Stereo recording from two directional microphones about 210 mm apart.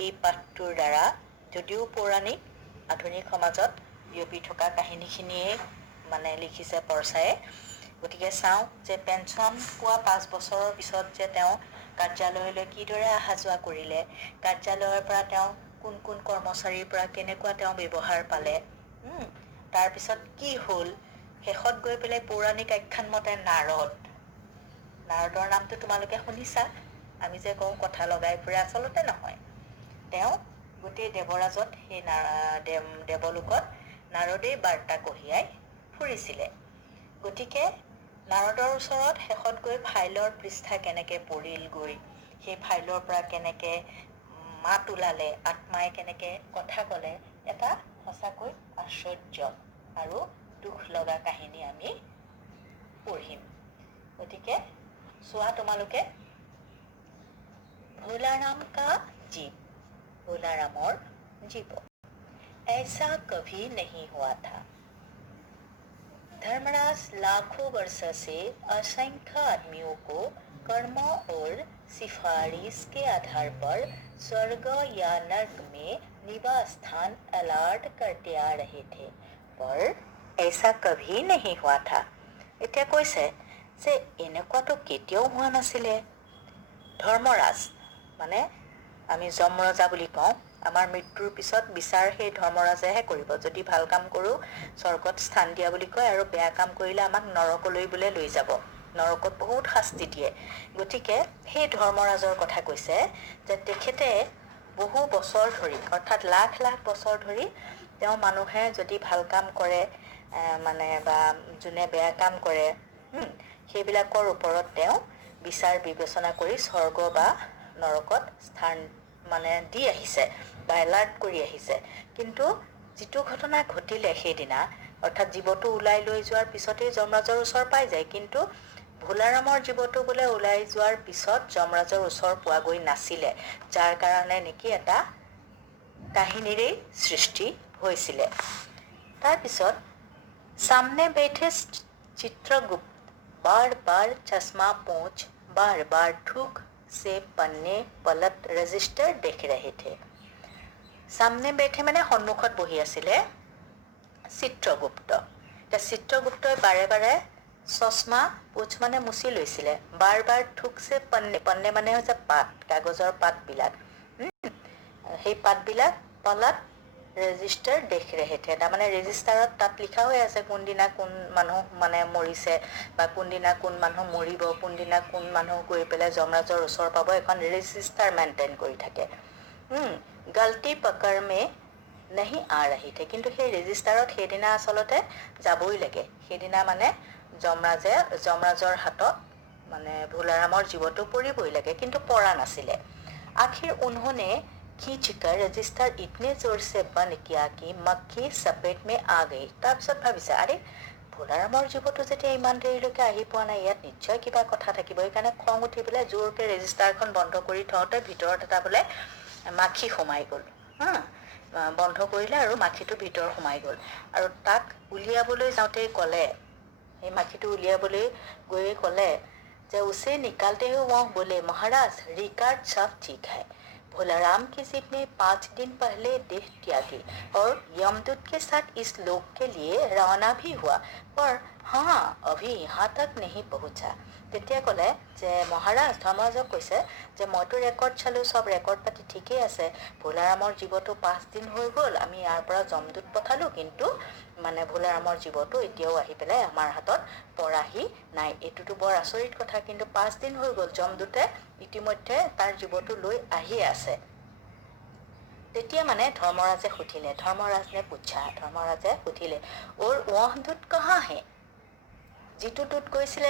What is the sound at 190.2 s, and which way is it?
Speech, 55° right (ahead or behind).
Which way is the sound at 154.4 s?
55° right (ahead or behind).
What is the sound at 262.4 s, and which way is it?
Speech, 55° right (ahead or behind).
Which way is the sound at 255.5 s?
55° right (ahead or behind).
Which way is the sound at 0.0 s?
50° right (ahead or behind).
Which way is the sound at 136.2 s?
50° right (ahead or behind).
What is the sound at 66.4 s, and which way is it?
A woman's voice, 45° right (ahead or behind).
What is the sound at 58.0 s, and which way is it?
A woman's voice, 45° right (ahead or behind).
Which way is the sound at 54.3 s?
45° right (ahead or behind).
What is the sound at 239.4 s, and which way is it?
Speech, 55° right (ahead or behind).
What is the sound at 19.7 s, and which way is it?
A woman's voice, 50° right (ahead or behind).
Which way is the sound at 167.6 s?
55° right (ahead or behind).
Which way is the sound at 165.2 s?
55° right (ahead or behind).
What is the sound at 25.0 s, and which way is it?
Speech, 50° right (ahead or behind).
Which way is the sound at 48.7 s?
40° right (ahead or behind).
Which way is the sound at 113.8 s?
55° right (ahead or behind).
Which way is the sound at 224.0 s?
55° right (ahead or behind).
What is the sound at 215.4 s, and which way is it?
Speech, 55° right (ahead or behind).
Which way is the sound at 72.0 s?
45° right (ahead or behind).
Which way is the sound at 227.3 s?
55° right (ahead or behind).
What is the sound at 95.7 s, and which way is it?
Speech, 55° right (ahead or behind).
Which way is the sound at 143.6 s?
55° right (ahead or behind).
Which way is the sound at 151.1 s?
55° right (ahead or behind).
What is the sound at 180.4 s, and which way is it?
Speech, 55° right (ahead or behind).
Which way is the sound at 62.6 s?
40° right (ahead or behind).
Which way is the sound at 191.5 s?
55° right (ahead or behind).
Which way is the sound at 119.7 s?
55° right (ahead or behind).